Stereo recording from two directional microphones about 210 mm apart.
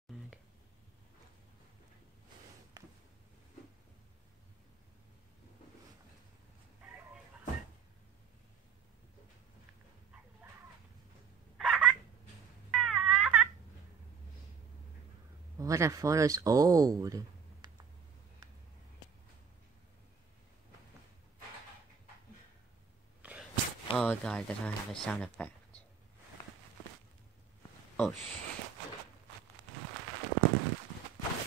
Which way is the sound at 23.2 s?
5° right (ahead or behind).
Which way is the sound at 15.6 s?
15° right (ahead or behind).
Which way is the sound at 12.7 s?
Centre (ahead or behind).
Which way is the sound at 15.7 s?
15° right (ahead or behind).